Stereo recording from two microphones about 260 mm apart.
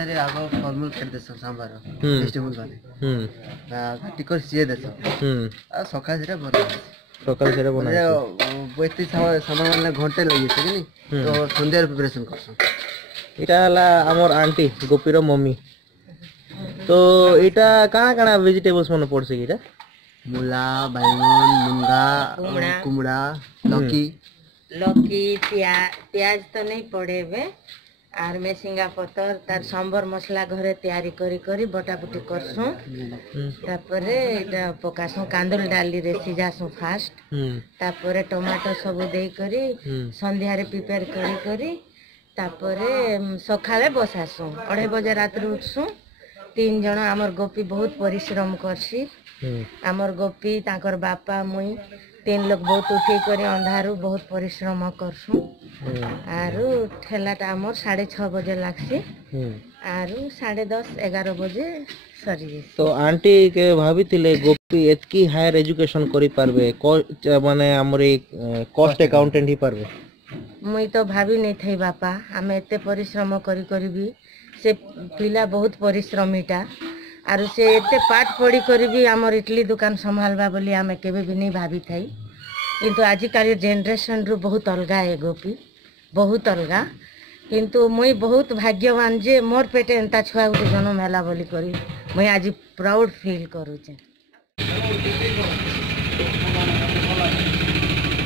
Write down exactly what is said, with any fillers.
अरे आगो फॉर्मल कर देसो सांबार वेजिटेबल वाले हम टिकर सिए देसो हम आ सका सेटा बना सकाल सेटा बना बेती सामान वाला घंटे लगी छै कि तो संध्या प्रिपरेशन करसो इटा हला हमर आंटी गोपीर मम्मी तो इटा काना काना वेजिटेबल्स मन पड़से कि इटा मूला बैंगन मुंगा कुमड़ा लौकी लौकी प्याज तो नहीं पड़े बे आर मेसिंगा पतर तार सांबर मसला घरे तैयारी करी करी बटा बुटी करसु तापरे एटा पकासु कांदल डाली रे सिजासु फास्ट तापरे टमाटो सब देई करी संध्या रे प्रिपेयर करी करी तापरे सखाले बसासु अढ़ाई बजे रात रे उठसु तीन जण हमर गोपी बहुत परिश्रम करसी हमर गोपी ताकर बापा मुई तीन लोग बहुत उठी करे अंधारू बहुत परिश्रम करसु आरु ठेलाटा हमर साढ़े छह बजे लागसी आरु साढ़े दस ग्यारह बजे सरी तो आंटी के भाभी थिले गोपी एतकी हायर एजुकेशन करी पारबे माने हमर कॉस्ट अकाउंटेंट ही पारबे मुई तो भाभी नहीं थई बापा हमें एते परिश्रम करी करी भी से पिला बहुत परिश्रमीटा आरु से एते पाठ पढ़ी करी भी हमर इडली दुकान संभालबा बोली हमें केबे भी नहीं भाभी थई किंतु आज काली जनरेशन रु बहुत अलगा है गोपी बहुत अलगा किंतु मुई बहुत भाग्यवान जे मोर पेटे एंता छुआ गुटे जन्म हैला बोली करी मुई आज प्राउड फील करू छे।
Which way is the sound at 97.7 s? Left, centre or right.
Right.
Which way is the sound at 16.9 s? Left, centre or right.
Right.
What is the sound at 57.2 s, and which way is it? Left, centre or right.
Speech, centre.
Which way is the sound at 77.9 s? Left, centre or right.
Centre.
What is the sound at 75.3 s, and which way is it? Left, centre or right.
Speech, centre.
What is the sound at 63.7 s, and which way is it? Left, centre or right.
Speech, right.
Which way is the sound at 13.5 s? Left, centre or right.
Centre.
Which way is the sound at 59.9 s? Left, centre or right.
Centre.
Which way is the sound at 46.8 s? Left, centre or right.
Centre.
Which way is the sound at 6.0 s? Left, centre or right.
Centre.